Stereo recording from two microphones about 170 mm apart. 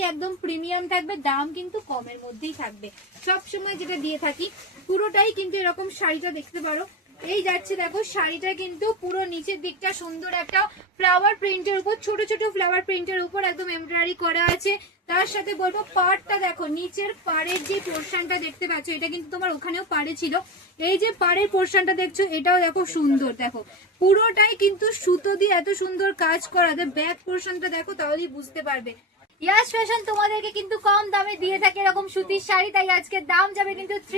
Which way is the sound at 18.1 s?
70° left (ahead or behind).